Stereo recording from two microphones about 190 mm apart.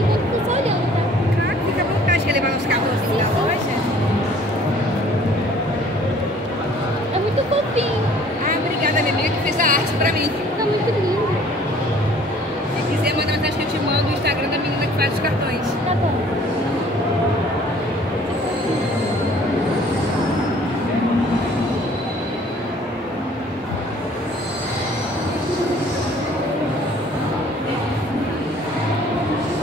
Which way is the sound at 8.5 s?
45° right (ahead or behind).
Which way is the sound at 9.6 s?
45° right (ahead or behind).